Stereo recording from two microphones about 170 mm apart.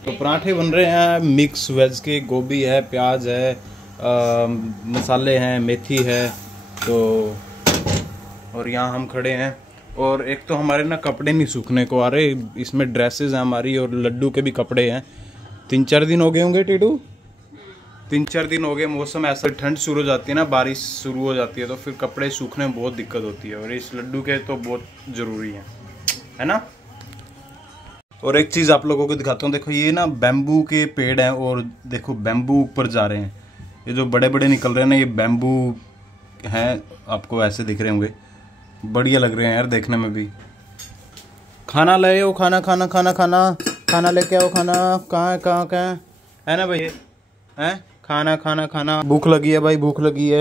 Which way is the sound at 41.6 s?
5° left (ahead or behind).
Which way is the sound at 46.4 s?
5° left (ahead or behind).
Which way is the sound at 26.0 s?
5° left (ahead or behind).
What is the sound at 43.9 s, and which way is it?
Cutlery, 10° right (ahead or behind).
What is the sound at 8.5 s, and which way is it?
Speech, 15° left (ahead or behind).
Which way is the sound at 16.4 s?
25° right (ahead or behind).